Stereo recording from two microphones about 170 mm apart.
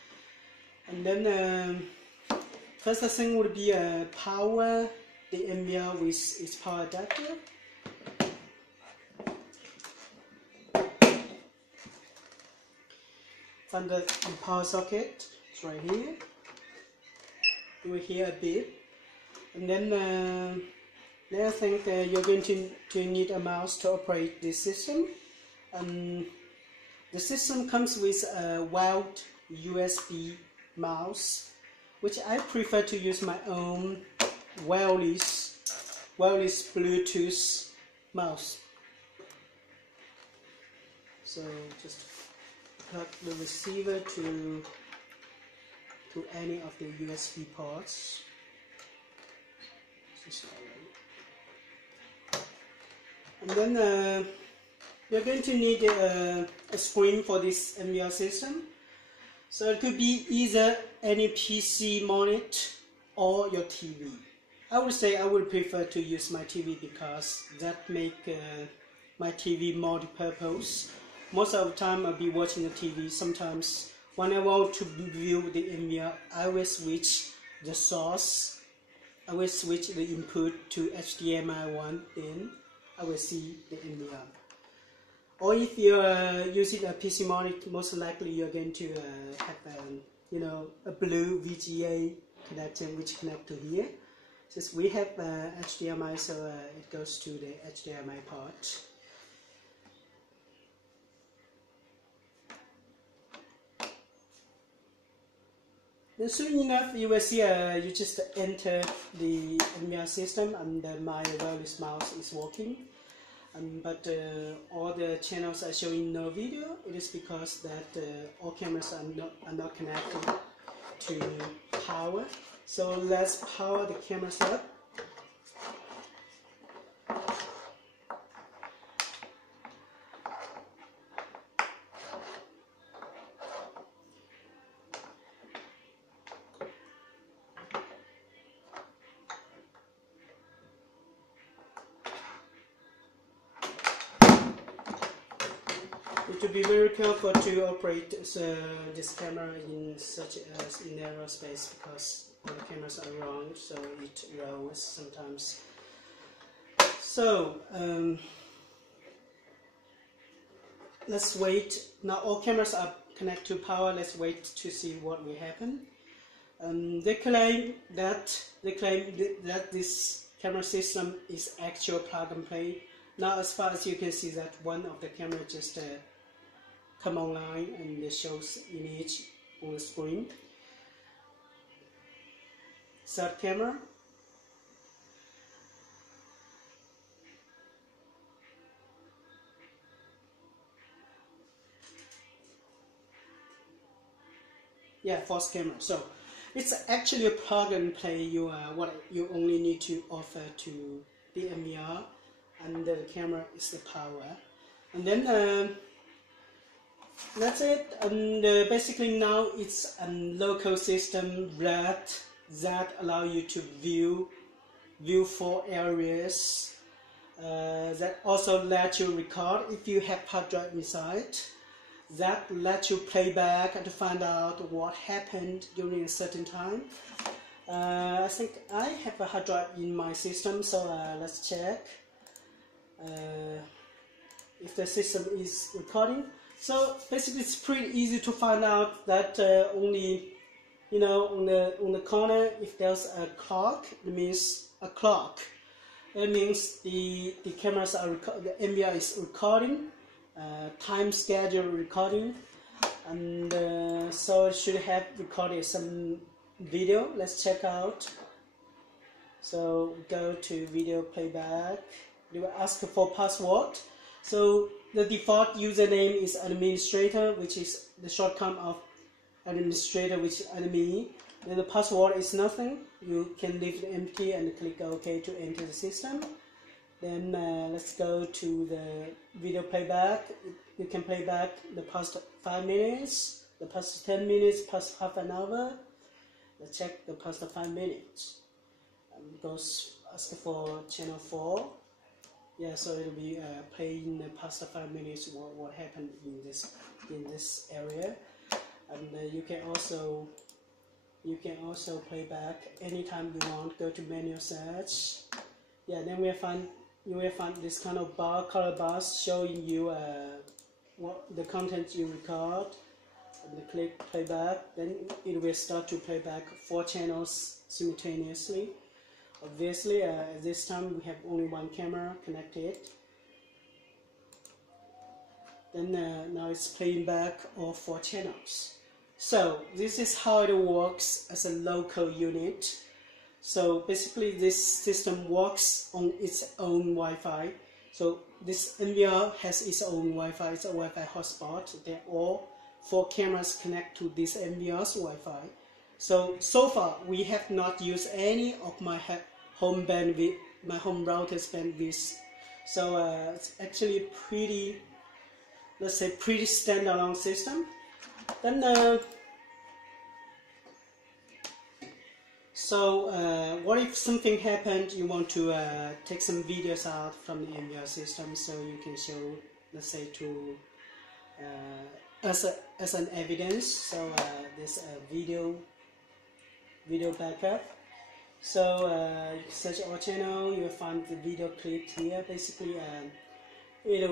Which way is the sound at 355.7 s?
30° right (ahead or behind).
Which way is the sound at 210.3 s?
30° right (ahead or behind).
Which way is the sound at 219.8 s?
30° right (ahead or behind).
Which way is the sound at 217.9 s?
30° right (ahead or behind).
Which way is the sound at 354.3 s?
30° right (ahead or behind).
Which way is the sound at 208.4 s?
30° right (ahead or behind).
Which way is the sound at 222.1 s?
30° right (ahead or behind).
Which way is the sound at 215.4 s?
20° right (ahead or behind).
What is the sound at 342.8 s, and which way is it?
Speech, 35° right (ahead or behind).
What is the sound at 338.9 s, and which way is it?
Speech, 35° right (ahead or behind).